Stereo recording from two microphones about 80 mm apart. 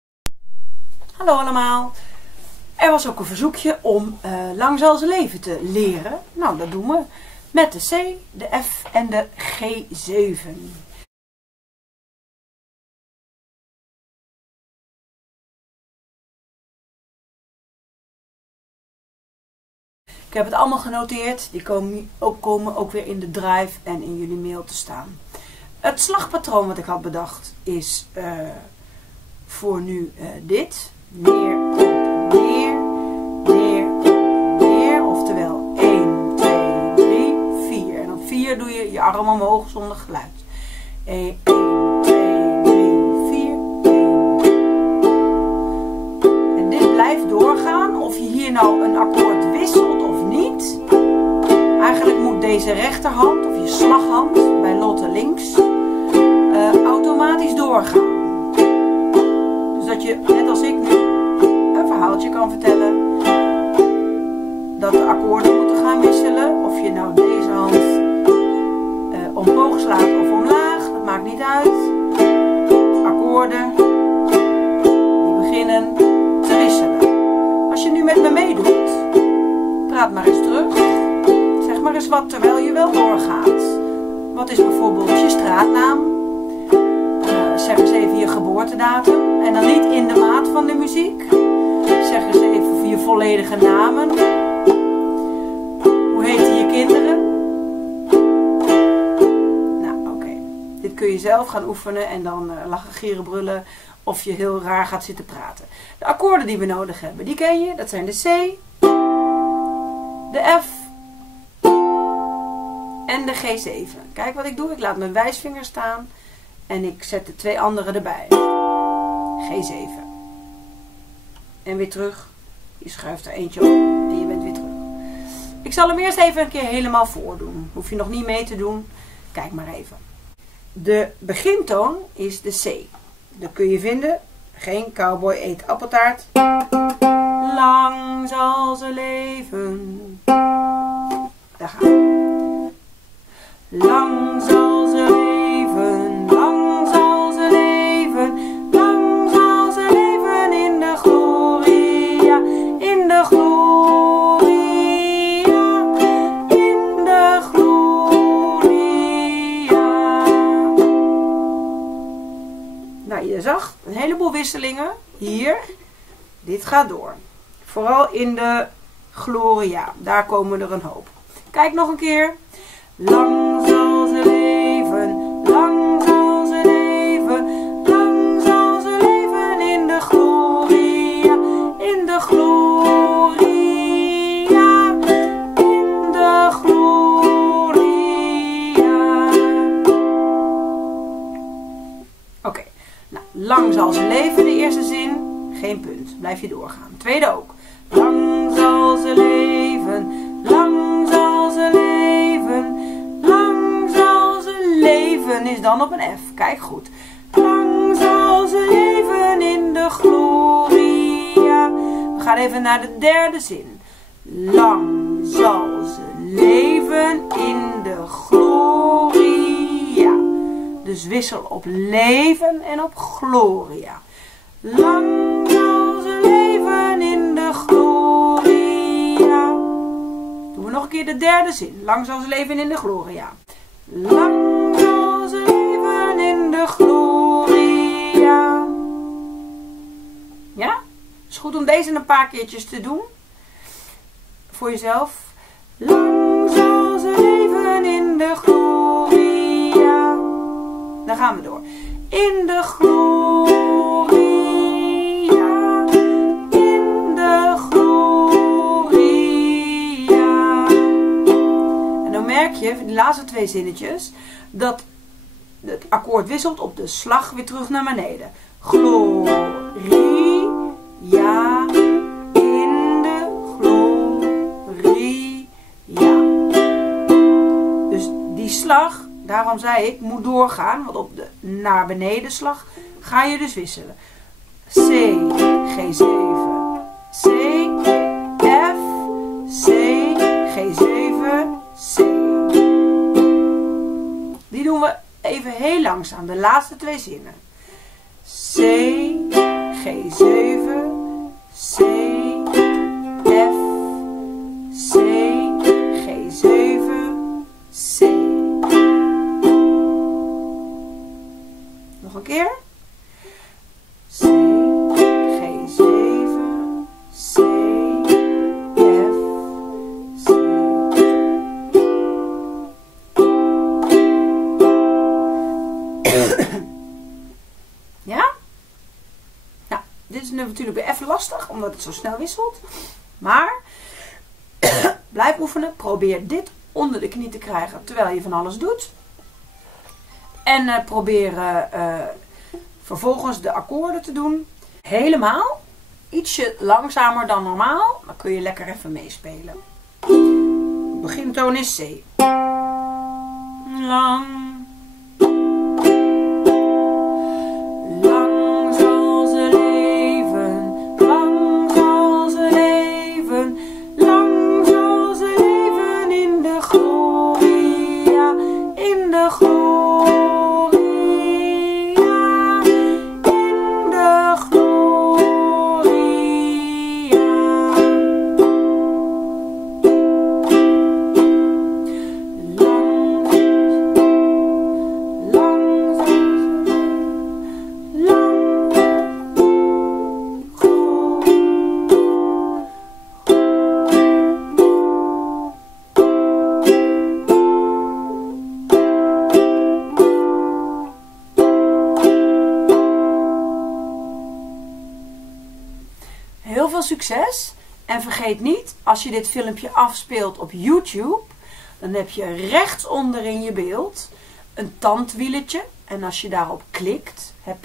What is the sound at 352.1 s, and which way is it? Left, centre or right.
Music, centre.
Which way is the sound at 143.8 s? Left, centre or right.
Centre.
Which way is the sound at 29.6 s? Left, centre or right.
Centre.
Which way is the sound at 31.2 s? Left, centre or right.
Centre.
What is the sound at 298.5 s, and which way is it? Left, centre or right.
Music, centre.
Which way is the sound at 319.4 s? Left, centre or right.
Centre.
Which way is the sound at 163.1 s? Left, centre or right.
Centre.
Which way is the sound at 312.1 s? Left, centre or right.
Centre.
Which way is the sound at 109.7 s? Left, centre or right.
Centre.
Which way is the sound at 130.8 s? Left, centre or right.
Centre.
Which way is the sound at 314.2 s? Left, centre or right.
Centre.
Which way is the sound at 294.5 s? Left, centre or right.
Centre.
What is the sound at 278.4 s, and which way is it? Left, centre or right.
Speech, centre.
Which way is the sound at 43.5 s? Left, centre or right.
Centre.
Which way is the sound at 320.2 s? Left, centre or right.
Centre.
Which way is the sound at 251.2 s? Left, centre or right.
Centre.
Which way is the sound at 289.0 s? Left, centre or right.
Centre.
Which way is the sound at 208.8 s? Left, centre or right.
Centre.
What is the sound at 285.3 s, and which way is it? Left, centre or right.
Music, centre.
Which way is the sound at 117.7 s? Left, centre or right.
Centre.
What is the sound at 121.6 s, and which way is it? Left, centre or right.
A woman's voice, centre.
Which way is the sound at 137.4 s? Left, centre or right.
Centre.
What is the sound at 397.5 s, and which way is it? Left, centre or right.
Music, centre.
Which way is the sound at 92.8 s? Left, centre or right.
Centre.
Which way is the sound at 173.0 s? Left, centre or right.
Centre.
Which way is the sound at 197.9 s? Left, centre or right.
Centre.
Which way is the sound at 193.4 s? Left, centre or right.
Centre.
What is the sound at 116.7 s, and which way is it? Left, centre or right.
A woman's voice, centre.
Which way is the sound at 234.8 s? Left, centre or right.
Centre.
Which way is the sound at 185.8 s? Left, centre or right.
Centre.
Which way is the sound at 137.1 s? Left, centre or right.
Centre.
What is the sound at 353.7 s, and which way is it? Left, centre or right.
Speech, centre.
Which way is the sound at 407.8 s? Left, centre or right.
Centre.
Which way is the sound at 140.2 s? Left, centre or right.
Centre.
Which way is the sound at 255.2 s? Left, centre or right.
Centre.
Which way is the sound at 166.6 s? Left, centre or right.
Centre.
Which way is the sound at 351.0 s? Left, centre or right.
Centre.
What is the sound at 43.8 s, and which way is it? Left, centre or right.
Music, centre.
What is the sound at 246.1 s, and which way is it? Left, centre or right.
Music, centre.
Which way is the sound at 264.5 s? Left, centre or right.
Centre.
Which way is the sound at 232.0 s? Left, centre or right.
Centre.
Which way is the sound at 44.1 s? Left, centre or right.
Centre.